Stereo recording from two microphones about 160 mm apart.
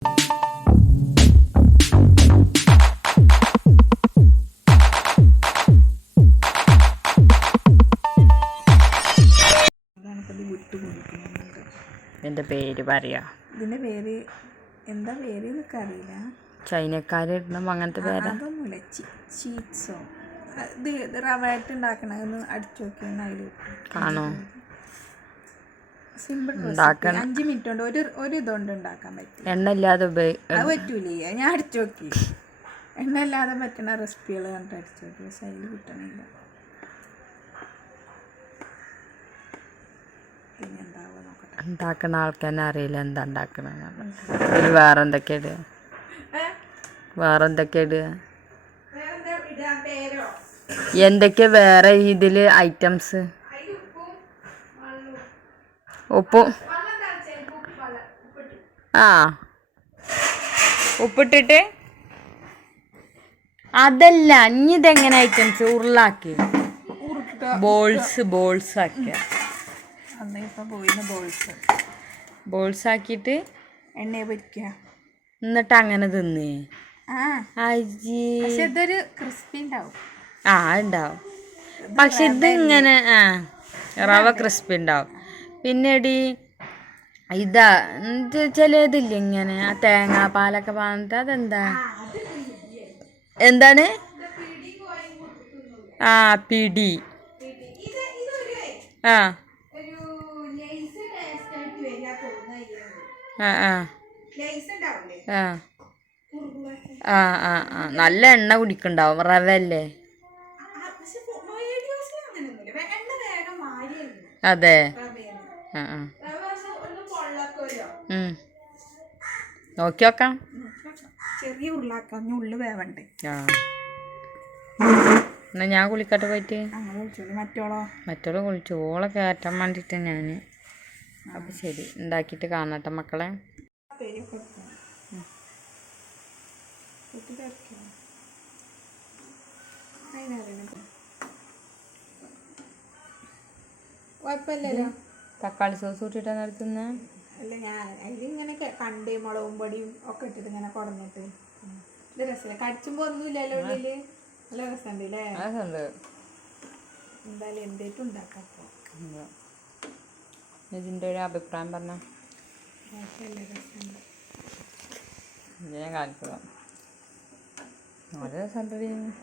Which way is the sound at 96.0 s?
10° left (ahead or behind).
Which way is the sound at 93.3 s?
5° left (ahead or behind).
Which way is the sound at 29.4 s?
10° left (ahead or behind).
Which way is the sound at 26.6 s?
5° left (ahead or behind).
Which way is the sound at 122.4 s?
Centre (ahead or behind).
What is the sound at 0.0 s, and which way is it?
Music, centre (ahead or behind).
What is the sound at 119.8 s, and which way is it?
Speech, 5° left (ahead or behind).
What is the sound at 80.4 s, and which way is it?
A woman's voice, centre (ahead or behind).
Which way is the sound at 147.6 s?
25° right (ahead or behind).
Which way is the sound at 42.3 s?
10° left (ahead or behind).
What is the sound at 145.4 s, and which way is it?
Speech, 5° right (ahead or behind).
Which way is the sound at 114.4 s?
10° left (ahead or behind).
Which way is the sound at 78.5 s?
Centre (ahead or behind).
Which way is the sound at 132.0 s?
15° left (ahead or behind).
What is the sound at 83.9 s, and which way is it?
A woman's voice, 5° left (ahead or behind).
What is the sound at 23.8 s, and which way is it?
Speech, 10° left (ahead or behind).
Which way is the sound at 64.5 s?
10° left (ahead or behind).